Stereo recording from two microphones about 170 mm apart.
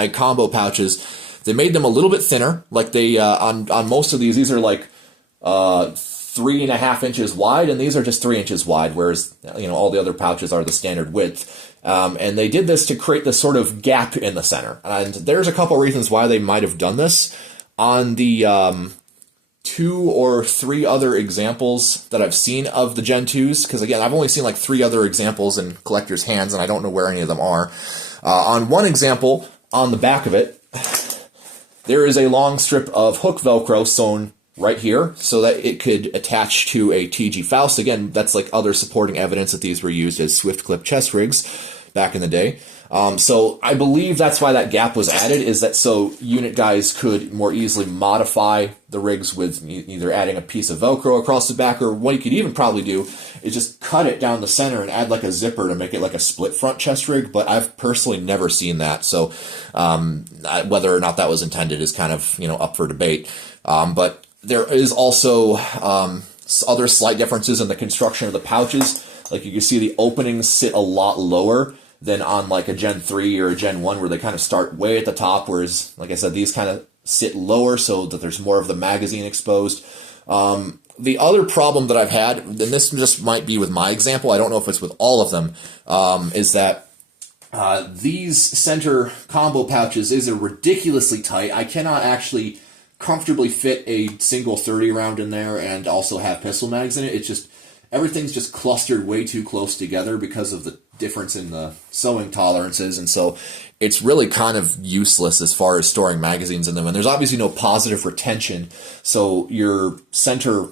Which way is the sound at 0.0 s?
35° right (ahead or behind).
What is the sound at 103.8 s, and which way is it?
Speech, 30° right (ahead or behind).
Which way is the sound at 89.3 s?
55° right (ahead or behind).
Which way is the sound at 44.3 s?
35° right (ahead or behind).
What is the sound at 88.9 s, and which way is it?
Speech, 40° right (ahead or behind).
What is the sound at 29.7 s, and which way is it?
Speech, 45° right (ahead or behind).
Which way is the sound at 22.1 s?
35° right (ahead or behind).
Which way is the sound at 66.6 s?
30° right (ahead or behind).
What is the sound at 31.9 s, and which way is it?
Speech, 35° right (ahead or behind).